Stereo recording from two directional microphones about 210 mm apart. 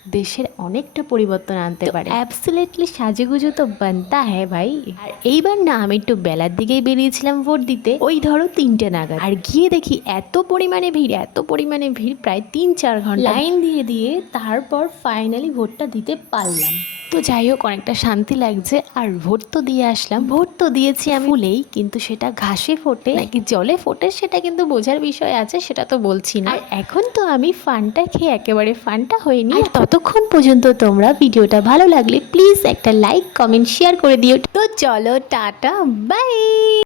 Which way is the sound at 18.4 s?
40° left (ahead or behind).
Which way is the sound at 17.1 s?
40° left (ahead or behind).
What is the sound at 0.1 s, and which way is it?
A woman's voice, 40° left (ahead or behind).